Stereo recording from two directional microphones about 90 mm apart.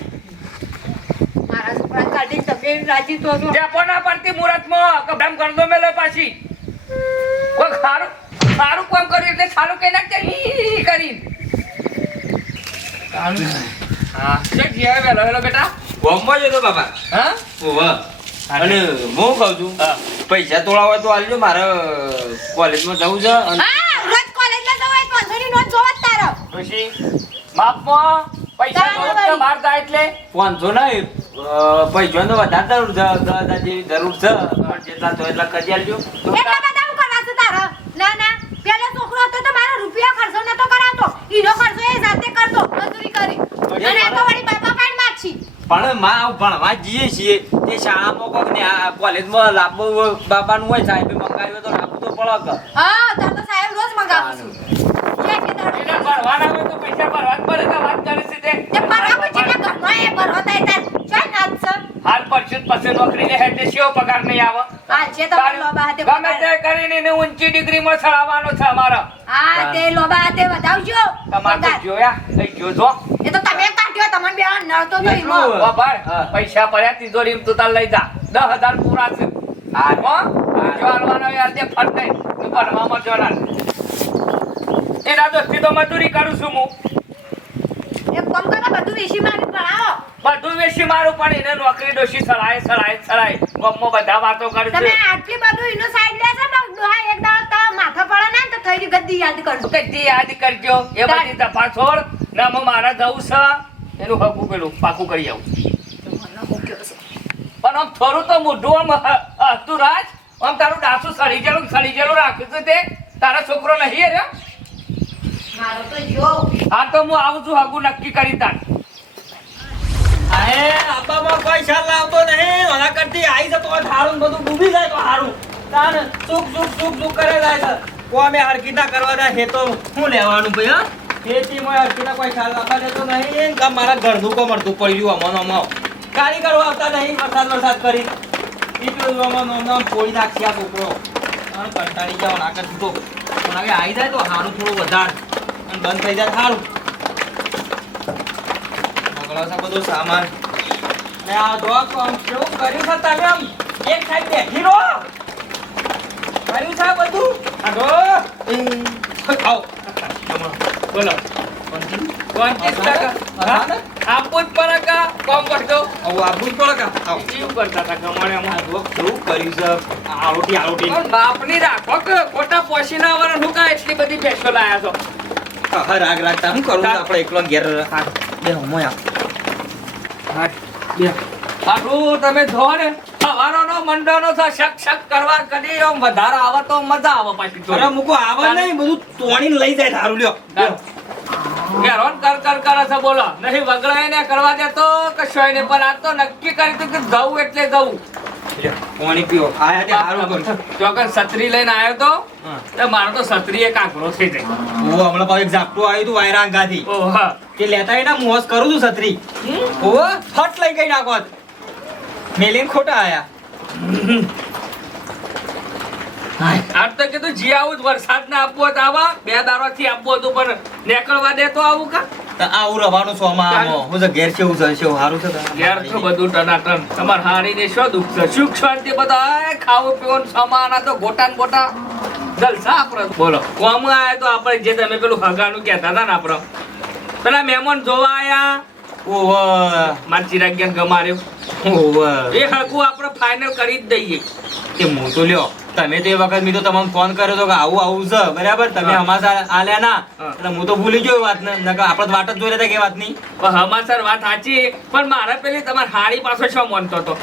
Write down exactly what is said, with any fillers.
મારા છોકરા કાઢી તમે રાજી તો છો ડેપો ના પડતી મુહૂર્તમાં કબડામ કર દો મેલો પાછી કોઈ ખારું સારું કામ કર્યું એટલે સારું કઈ નાખજે ઈ કરી હા જે જીવે વેલો વેલો બેટા ગોમમાં જતો બાબા હા ઓવા અને હું કહું છું પૈસા તોડા હોય તો આલજો મારે કોલેજમાં જવું છે હા રોજ કોલેજમાં જવું હોય પાંચસો ની નોટ જોવા તારો પછી માપમાં પૈસા તો બહાર જાય એટલે પાંચસો નહીં પૈસાનો વધારે જરૂર છે દસ હજાર જેવી જરૂર છે પણ જેટલા તો એટલા કરી આલજો એટલા બધા હું કરવા છું તારો ના ના પેલો છોકરો હતો તો મારો રૂપિયા ખર્ચો નતો કરાવતો ઈનો ખર્ચો એ જાતે કરતો મજૂરી કરી અને તો વળી બાપા કાઈ માગછી પણ માં ભણવા જઈએ છીએ તે શાળામાં કોક ને આ કોલેજમાં લાભ બાપાનું હોય સાહેબે મંગાવ્યો તો લાભ તો પડક હા તો તો સાહેબ રોજ મંગાવું છું કે કે તારે ભણવાના હોય તો પૈસા ભરવા પડે કે વાત કરે છે તે તે ભરવા પછી કે ઘરમાં એ ભરવાતા હતા ચાલ નાચ છે હાલ પરશુત પછી નોકરી લે હેતે શો પગાર નહીં આવે હા છે તો લોબા હાથે ગમે તે કરીને ને ઊંચી ડિગ્રીમાં ચડાવવાનો છે અમારો હા તે લોબા હાથે વધાવજો તમારે જોયા એ જોજો એ તો તમે કાઢ્યો તમને બે નળતો તો ઈમો બાબર પૈસા પડ્યા તિજોરીમાં તું તાર લઈ જા દસ હજાર પૂરા છે હા હો જોવાનો યાર જે ફટ નહીં તું ભણવામાં જોના એના દોસ્તી તો મજૂરી કરું છું હું એક કામ કરો બધું વેચી મારી ભણાવો બધું વેચી મારું પણ એને નોકરી દોશી સળાય સળાય સળાય ગમમાં બધા વાતો કરે છે તમે આટલી બધું એનો સાઈડ લેશે તો દોહા એક દાવ તો માથા પડે ને તો થઈ ગદ્દી યાદ કરજો ગદ્દી યાદ કરજો એ બધી તપાસ છોડ ના હું મારા જવું છે એનું હકું પેલું પાકું કરી આવું પણ આમ થોડું તો મોઢું આમ હતું રાજ આમ તારું ડાસું સડી જેલું સડી જેલું રાખ્યું છે તે તારા છોકરો નહીં રે મારો તો જો હા તો હું આવું છું હકું નક્કી કરી તાર અરે આબામાં કોઈ શાલ લાવતો નહીં ઓલા કરતી આઈ છે તો થાળું બધું ડૂબી જાય તો હારું તાન સુક સુક સુક સુક કરે જાય છે કોમે હરકીતા કરવાના હે તો હું લેવાનું ભઈ હા ખેતીમાં હરકીતા કોઈ શાલ લાવવા દેતો નહીં કે મારા ઘરનું કો મળતું પડ્યું અમનો અમો કારીગરો આવતા નહીં વરસાદ વરસાદ કરી ઈટલું અમનો અમનો પોળી નાખી આ છોકરો અને કંટાળી જાવ ના કરતી તો ઓલા આઈ જાય તો હારું થોડું વધાર અને બંધ થઈ જાય હારું બધું સામાન ને આ જો કામ કેવું કર્યું છે તમે આમ એક સાઈડ બેઠી રહો કર્યું છે બધું આ જો આવ બોલો કોન્ટેક્ટ કા આપું જ પર કા કોમ કરતો આવ આપું જ પર કા આવ કેવું કરતા હતા ગમણે આમ જો કેવું કર્યું છે આરોટી આરોટી પણ બાપની રાખો કે ખોટા પોસીના વાળા નુકા એટલી બધી બેસો લાયા છો હા રાગ રાખતા હું કરું આપણે એકલો ઘેર હા બે મોયા હા બે આટલું તમે જો ને સવારનો મંડળનો છે શક શક કરવા કદી આમ વધારે આવે તો મજા આવે પાછી અરે મુકો આવે નહીં બધું તોડીને લઈ જાય થારું લ્યો ઘેરોન કર કર કરે છે બોલો નહીં વગડાય ને કરવા દે તો કશોય ને પણ આ તો નક્કી કરી તું કે જવું એટલે જવું પાણી પીઓ આયા તે હારું કર ચોકન છત્રી લઈને આવ્યો તો તો મારો તો છત્રી એક આંકડો થઈ જાય ઓ હમણાં પાછો એક ઝાપટો આવ્યું તું વાયરા અંગાથી ઓ હા કે લેતા એના મોસ કરું છું છત્રી ઓ ફટ લઈ ગઈ નાખો મેલીન ખોટા આયા આજ તો કીધું જી આવું જ વરસાદ ને આપવો તો આવા બે દારોથી આપવો હતું પણ નીકળવા દે તો આવું કા આવું રવાનું છો માં હું તો ઘેર છે હું છે હારું છે ઘેર તો બધું ટનાટન તમાર હારી ને શું દુખ છે સુખ શાંતિ બધા ખાવું પીવાનું સામાન આ તો ગોટાન ગોટા જલસા આપણે બોલો કોમ આયા તો આપણે જે તમે પેલું હગાનું કહેતા હતા ને આપણે પેલા મહેમાન જોવા આયા ઓવ માર ચિરાગ્યાન ગમાર્યો ઓવ એ હકુ આપણે ફાઇનલ કરી જ દઈએ કે હું તો લ્યો તમે તો એ વખત મી તો તમને ફોન કર્યો તો કે આવું આવું છે બરાબર તમે હમાસર આલ્યા ના એટલે હું તો ભૂલી ગયો વાત ને નકા આપણે વાટ જ જોઈ રહ્યા કે વાત ની હમાસર વાત સાચી પણ મારા પેલી તમાર હાડી પાછો શું મનતો હતો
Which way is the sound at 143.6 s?
10° left (ahead or behind).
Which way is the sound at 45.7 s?
5° left (ahead or behind).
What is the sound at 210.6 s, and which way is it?
Speech, centre (ahead or behind).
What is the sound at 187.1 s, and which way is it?
A man's voice, centre (ahead or behind).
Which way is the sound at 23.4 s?
5° right (ahead or behind).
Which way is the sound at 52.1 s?
10° left (ahead or behind).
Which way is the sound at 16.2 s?
5° left (ahead or behind).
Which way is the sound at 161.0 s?
Centre (ahead or behind).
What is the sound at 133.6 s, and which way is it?
A man's voice, centre (ahead or behind).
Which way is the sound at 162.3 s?
Centre (ahead or behind).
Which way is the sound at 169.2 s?
Centre (ahead or behind).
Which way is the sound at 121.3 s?
Centre (ahead or behind).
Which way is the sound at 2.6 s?
Centre (ahead or behind).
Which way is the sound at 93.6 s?
Centre (ahead or behind).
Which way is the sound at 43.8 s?
Centre (ahead or behind).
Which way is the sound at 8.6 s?
15° right (ahead or behind).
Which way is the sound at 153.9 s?
Centre (ahead or behind).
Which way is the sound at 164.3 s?
Centre (ahead or behind).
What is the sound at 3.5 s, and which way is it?
A man's voice, 20° right (ahead or behind).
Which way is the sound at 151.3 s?
Centre (ahead or behind).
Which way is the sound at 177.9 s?
10° right (ahead or behind).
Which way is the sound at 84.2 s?
65° right (ahead or behind).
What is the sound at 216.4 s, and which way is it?
Speech, 5° left (ahead or behind).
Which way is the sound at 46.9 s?
10° left (ahead or behind).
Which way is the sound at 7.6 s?
15° right (ahead or behind).